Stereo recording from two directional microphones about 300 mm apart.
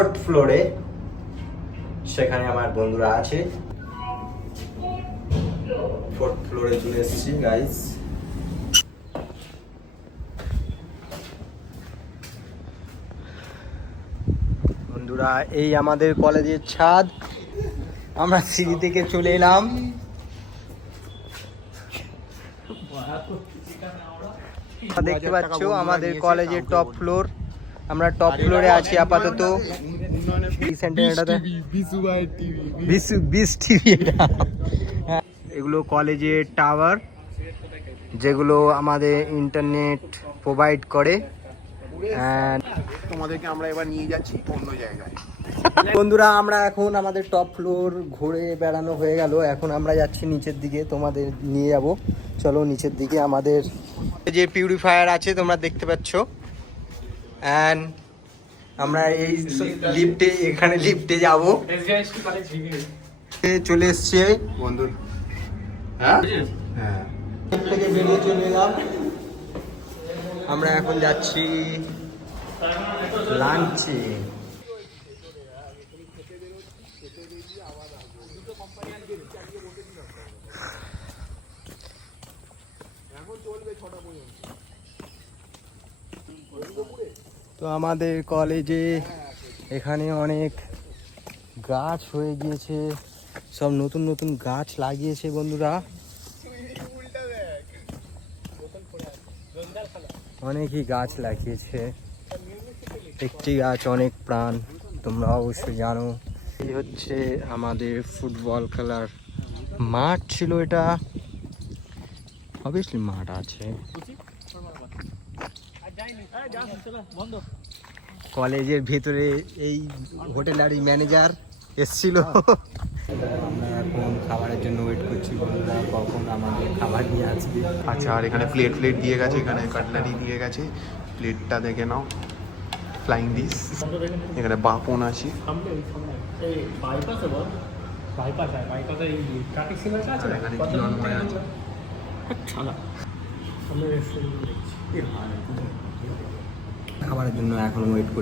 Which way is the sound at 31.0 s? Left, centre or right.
Centre.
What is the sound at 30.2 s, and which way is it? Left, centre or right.
A man's voice, left.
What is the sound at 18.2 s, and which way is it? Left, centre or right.
Speech, centre.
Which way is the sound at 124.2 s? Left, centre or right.
Centre.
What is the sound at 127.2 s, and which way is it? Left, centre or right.
A man's voice, centre.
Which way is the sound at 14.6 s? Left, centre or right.
Centre.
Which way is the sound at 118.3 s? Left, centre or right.
Centre.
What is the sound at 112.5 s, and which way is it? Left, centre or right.
Speech, centre.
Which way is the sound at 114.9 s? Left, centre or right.
Centre.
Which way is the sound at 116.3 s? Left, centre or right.
Left.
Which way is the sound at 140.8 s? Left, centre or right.
Centre.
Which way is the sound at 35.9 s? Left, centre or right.
Centre.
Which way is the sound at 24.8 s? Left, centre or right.
Centre.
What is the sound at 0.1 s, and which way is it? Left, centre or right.
Speech, centre.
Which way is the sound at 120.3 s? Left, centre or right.
Right.